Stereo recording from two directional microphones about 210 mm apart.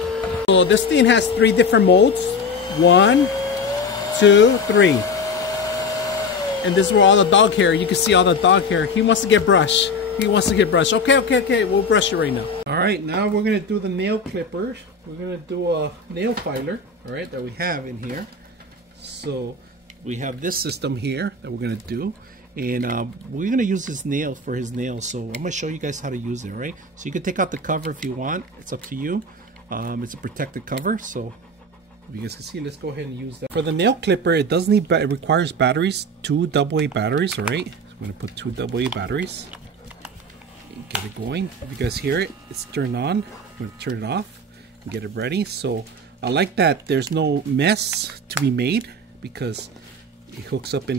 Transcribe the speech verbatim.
So this thing has three different modes. One, two, three. And this is where all the dog hair, you can see all the dog hair. He wants to get brushed. He wants to get brushed. Okay, okay, okay, we'll brush you right now. All right, now we're gonna do the nail clippers. We're gonna do a nail filer, all right, that we have in here. So we have this system here that we're gonna do. And uh, we're gonna use his nail for his nails. So I'm gonna show you guys how to use it, right? So you can take out the cover if you want. It's up to you. Um, it's a protected cover, so if you guys can see, let's go ahead and use that. For the nail clipper, it does need, it requires batteries, two double A batteries, all right? So I'm gonna put two double A batteries. Get it going. If you guys hear it, it's turned on. I'm gonna turn it off and get it ready. So I like that there's no mess to be made because it hooks up in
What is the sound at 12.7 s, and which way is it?
Speech, 50° right (ahead or behind).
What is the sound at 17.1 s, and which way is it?
Speech, 45° right (ahead or behind).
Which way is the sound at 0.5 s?
60° left (ahead or behind).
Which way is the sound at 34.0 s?
55° right (ahead or behind).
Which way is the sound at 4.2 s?
60° left (ahead or behind).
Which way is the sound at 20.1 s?
35° right (ahead or behind).